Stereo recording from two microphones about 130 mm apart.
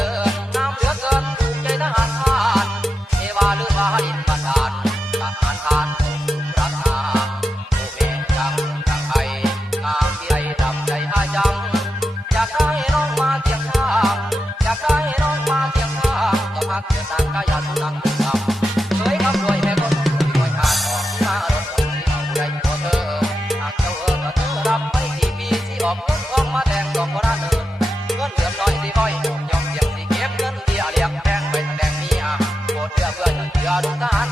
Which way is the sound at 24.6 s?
Centre (ahead or behind).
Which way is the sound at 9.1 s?
Centre (ahead or behind).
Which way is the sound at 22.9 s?
Centre (ahead or behind).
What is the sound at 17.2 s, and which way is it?
Music, centre (ahead or behind).